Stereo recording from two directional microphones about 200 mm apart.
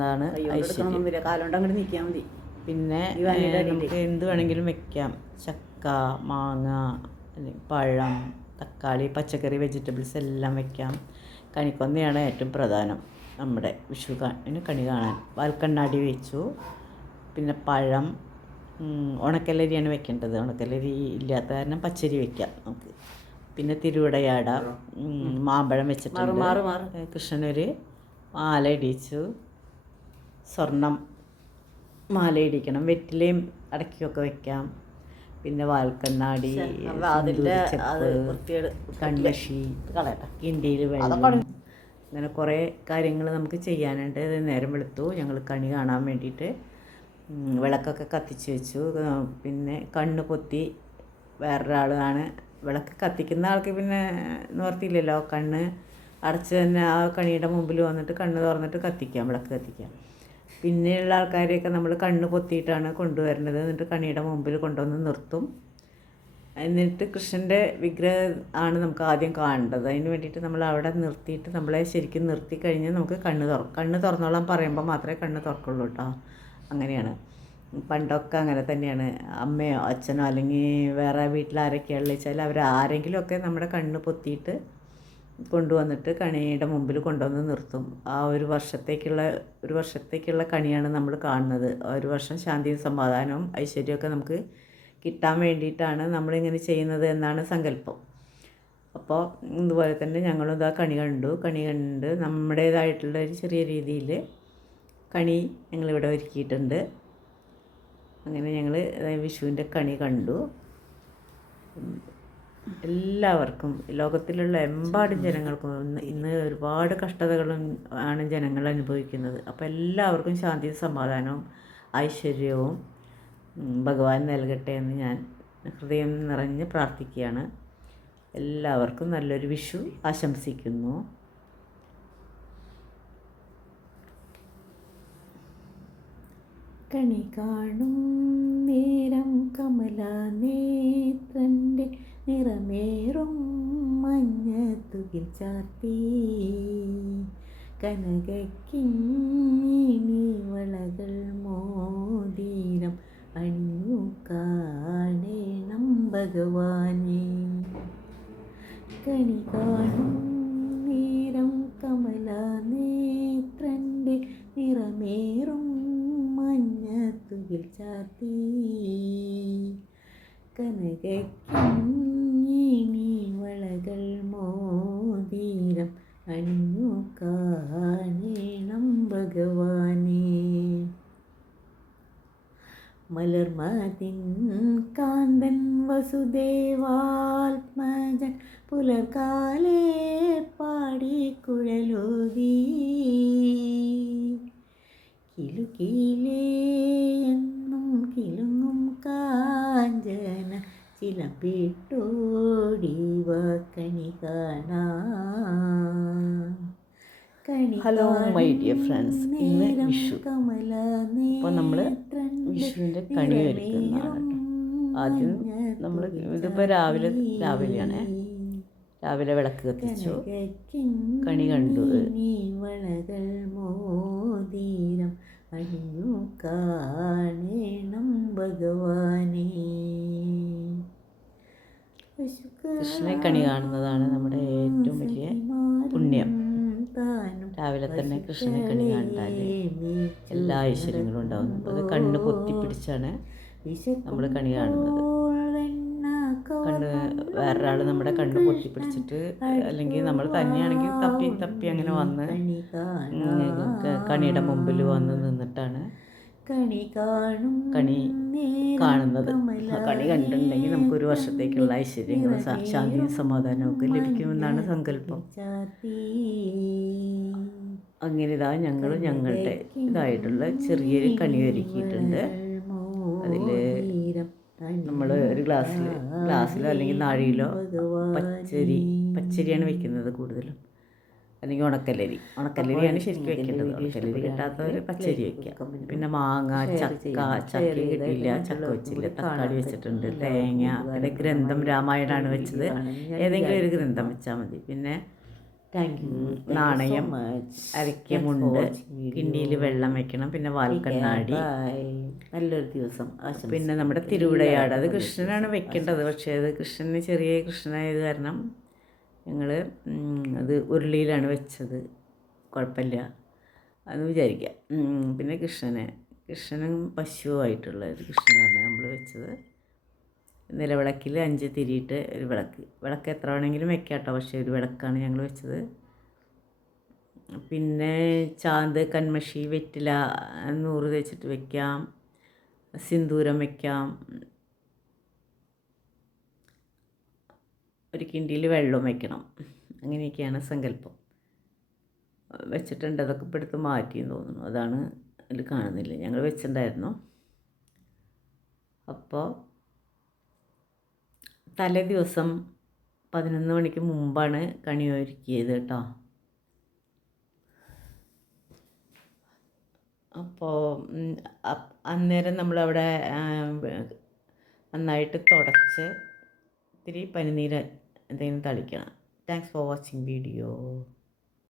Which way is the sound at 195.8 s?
5° left (ahead or behind).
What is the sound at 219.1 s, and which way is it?
A woman's voice, 5° left (ahead or behind).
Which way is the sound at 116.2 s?
5° left (ahead or behind).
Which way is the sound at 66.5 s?
5° left (ahead or behind).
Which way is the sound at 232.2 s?
10° left (ahead or behind).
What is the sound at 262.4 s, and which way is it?
A woman's voice, centre (ahead or behind).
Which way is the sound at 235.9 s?
Centre (ahead or behind).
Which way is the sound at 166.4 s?
5° left (ahead or behind).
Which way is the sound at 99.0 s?
5° left (ahead or behind).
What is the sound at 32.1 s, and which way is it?
Speech, 10° left (ahead or behind).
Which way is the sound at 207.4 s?
10° left (ahead or behind).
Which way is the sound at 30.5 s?
Centre (ahead or behind).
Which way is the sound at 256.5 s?
10° left (ahead or behind).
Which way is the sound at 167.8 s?
5° left (ahead or behind).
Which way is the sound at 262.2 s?
10° left (ahead or behind).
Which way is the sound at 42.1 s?
5° left (ahead or behind).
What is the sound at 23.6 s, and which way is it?
Speech, centre (ahead or behind).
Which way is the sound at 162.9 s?
5° left (ahead or behind).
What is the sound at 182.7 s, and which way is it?
Speech, 10° left (ahead or behind).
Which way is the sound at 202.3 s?
5° left (ahead or behind).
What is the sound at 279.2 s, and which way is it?
Speech, centre (ahead or behind).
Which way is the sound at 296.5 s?
5° left (ahead or behind).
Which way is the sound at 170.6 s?
5° left (ahead or behind).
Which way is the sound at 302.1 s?
10° left (ahead or behind).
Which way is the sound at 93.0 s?
5° left (ahead or behind).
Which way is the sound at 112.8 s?
5° left (ahead or behind).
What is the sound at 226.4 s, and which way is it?
Speech, 10° left (ahead or behind).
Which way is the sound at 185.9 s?
5° left (ahead or behind).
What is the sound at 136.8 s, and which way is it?
Speech, 5° left (ahead or behind).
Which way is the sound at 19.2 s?
Centre (ahead or behind).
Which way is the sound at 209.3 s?
10° left (ahead or behind).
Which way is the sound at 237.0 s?
10° left (ahead or behind).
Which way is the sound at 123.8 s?
10° left (ahead or behind).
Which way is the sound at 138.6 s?
5° left (ahead or behind).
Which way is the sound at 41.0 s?
20° left (ahead or behind).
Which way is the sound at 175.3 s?
10° left (ahead or behind).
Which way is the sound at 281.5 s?
Centre (ahead or behind).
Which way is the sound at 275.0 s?
5° left (ahead or behind).